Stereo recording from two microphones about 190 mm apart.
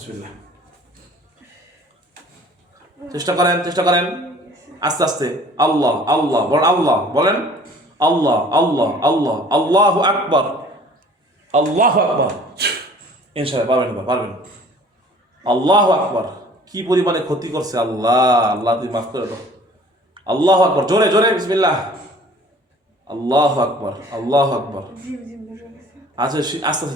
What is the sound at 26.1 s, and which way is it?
A man's voice, 20° right (ahead or behind).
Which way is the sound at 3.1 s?
20° right (ahead or behind).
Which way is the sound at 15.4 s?
25° right (ahead or behind).